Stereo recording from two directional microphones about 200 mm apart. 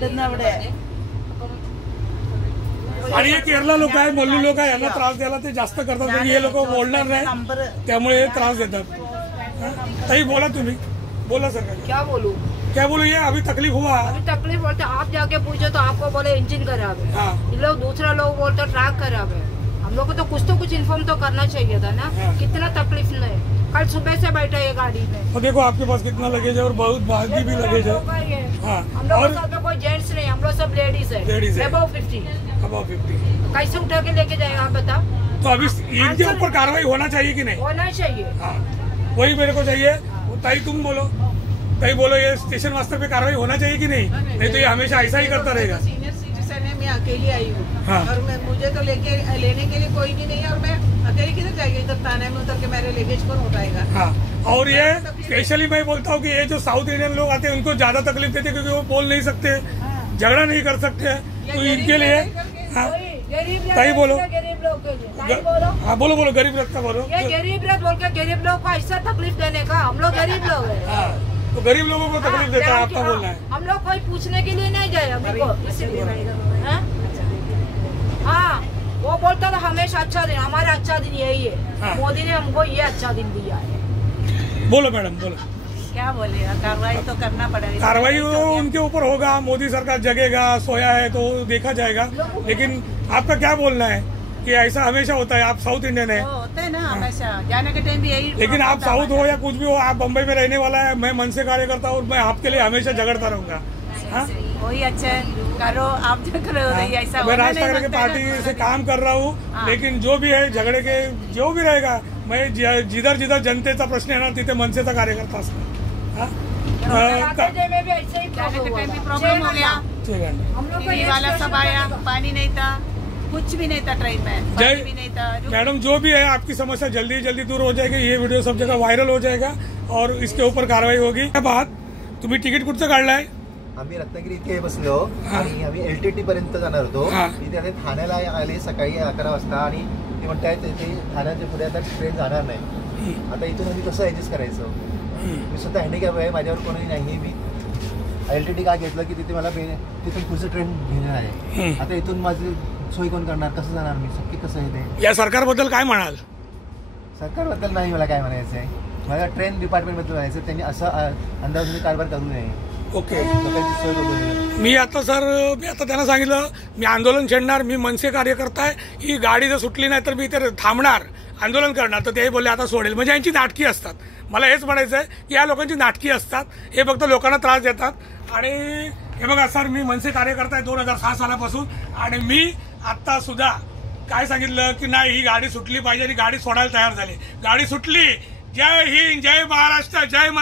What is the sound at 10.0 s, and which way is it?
Speech, 25° right (ahead or behind).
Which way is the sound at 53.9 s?
15° right (ahead or behind).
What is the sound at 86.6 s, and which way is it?
Speech, 5° right (ahead or behind).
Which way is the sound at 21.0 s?
Centre (ahead or behind).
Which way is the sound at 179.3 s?
15° right (ahead or behind).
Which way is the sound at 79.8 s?
10° right (ahead or behind).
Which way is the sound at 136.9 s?
5° right (ahead or behind).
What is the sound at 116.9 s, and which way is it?
Speech, 20° right (ahead or behind).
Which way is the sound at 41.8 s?
15° right (ahead or behind).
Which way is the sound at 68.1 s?
10° right (ahead or behind).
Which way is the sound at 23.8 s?
5° right (ahead or behind).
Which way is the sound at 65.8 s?
30° right (ahead or behind).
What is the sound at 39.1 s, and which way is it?
A man's voice, 15° right (ahead or behind).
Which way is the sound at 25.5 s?
25° right (ahead or behind).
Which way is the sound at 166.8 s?
Centre (ahead or behind).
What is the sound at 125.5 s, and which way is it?
Speech, 20° right (ahead or behind).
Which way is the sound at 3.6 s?
30° right (ahead or behind).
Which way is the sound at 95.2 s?
20° right (ahead or behind).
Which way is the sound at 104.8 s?
10° right (ahead or behind).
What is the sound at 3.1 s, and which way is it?
Speech, 10° right (ahead or behind).